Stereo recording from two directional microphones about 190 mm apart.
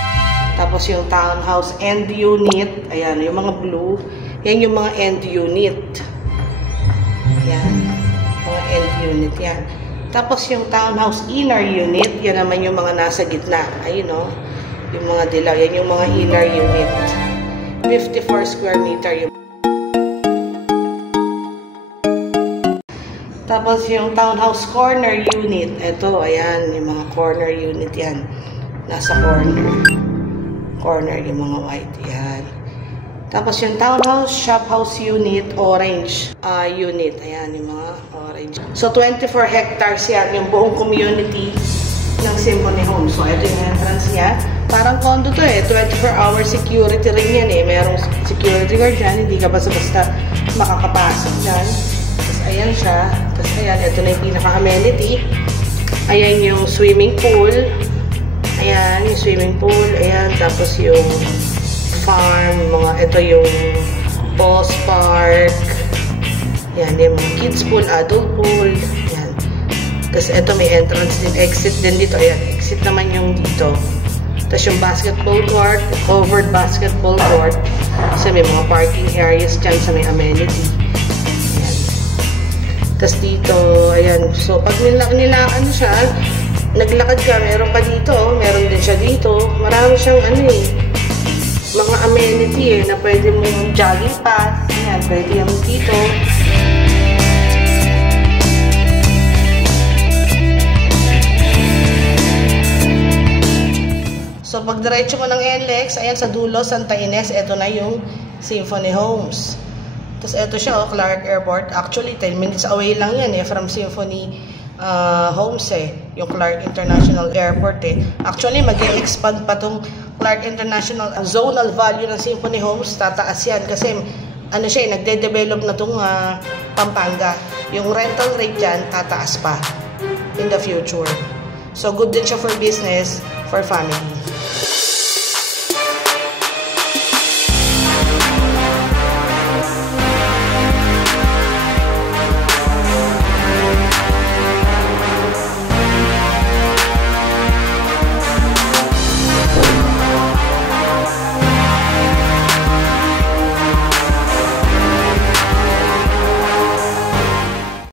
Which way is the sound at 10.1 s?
50° right (ahead or behind).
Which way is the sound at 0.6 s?
55° right (ahead or behind).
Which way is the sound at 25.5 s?
45° right (ahead or behind).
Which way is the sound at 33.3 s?
55° right (ahead or behind).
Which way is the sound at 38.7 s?
60° right (ahead or behind).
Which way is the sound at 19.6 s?
5° left (ahead or behind).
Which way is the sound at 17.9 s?
60° right (ahead or behind).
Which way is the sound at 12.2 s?
50° right (ahead or behind).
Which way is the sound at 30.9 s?
45° right (ahead or behind).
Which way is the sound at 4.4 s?
55° right (ahead or behind).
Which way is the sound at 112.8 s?
20° right (ahead or behind).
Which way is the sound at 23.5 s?
40° right (ahead or behind).